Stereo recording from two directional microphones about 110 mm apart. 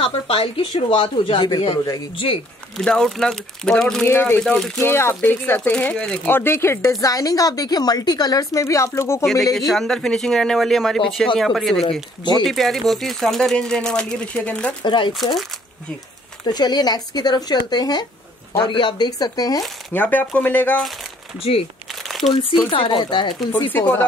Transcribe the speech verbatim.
यहाँ पर पायल की शुरुआत हो जाती है हो जाएगी जी, विदाउट नग विदाउट मीना विदाउट ये आप देख सकते हैं। और देखिए डिजाइनिंग आप देखिए मल्टी कलर्स में भी आप लोगों को मिलेगी, शानदार फिनिशिंग रहने वाली है हमारी बिछिया की यहाँ पर। ये देखिए बहुत ही प्यारी बहुत ही शानदार रेंज रहने वाली है बिछिया के अंदर। राइट सर जी। तो चलिए नेक्स्ट की तरफ चलते हैं और ये आप देख सकते हैं यहाँ पे आपको मिलेगा जी तुलसी का रहता है, तुलसी पौधा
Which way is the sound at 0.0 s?
60° left (ahead or behind).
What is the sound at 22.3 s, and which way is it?
Speech, 60° left (ahead or behind).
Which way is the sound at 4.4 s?
5° left (ahead or behind).